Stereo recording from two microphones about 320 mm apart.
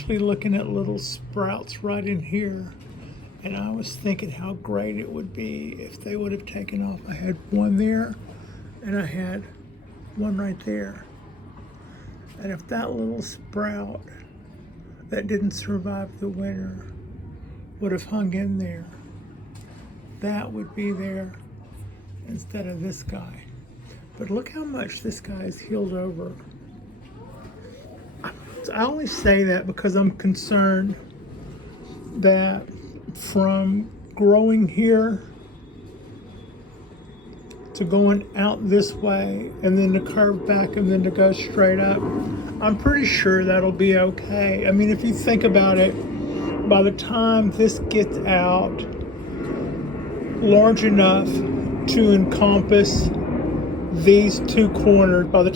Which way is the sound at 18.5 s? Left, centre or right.
Centre.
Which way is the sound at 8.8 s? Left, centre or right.
Centre.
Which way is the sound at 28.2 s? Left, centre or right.
Centre.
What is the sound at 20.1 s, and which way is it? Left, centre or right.
Speech, centre.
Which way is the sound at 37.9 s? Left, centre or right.
Centre.